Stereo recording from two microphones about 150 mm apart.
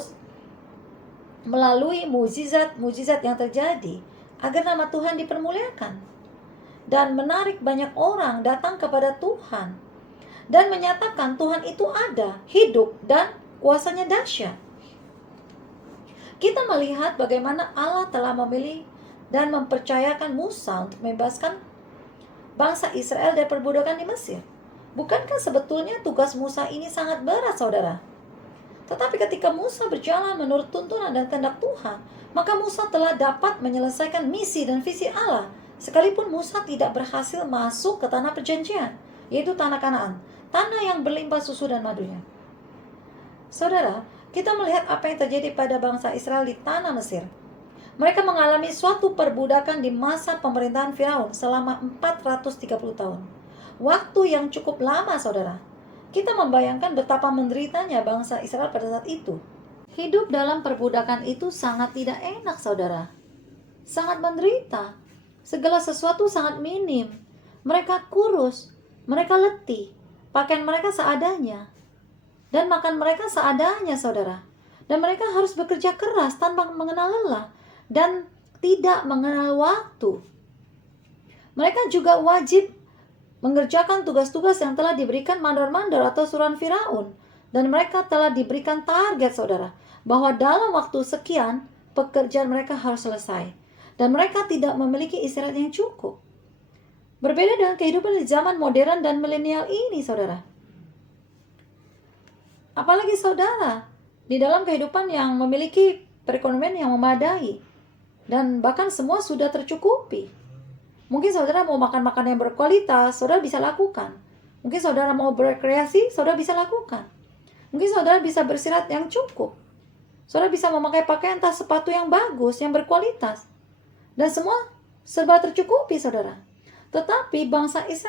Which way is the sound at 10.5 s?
45° left (ahead or behind).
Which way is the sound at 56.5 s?
50° left (ahead or behind).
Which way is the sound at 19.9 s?
45° left (ahead or behind).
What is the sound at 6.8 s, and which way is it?
Speech, 45° left (ahead or behind).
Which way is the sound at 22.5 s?
40° left (ahead or behind).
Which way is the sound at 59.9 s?
30° left (ahead or behind).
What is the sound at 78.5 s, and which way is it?
Speech, 30° left (ahead or behind).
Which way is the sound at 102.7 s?
35° left (ahead or behind).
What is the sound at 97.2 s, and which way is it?
A woman's voice, 30° left (ahead or behind).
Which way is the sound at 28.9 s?
45° left (ahead or behind).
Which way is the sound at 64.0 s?
30° left (ahead or behind).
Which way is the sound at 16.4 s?
40° left (ahead or behind).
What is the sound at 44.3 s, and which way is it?
Speech, 45° left (ahead or behind).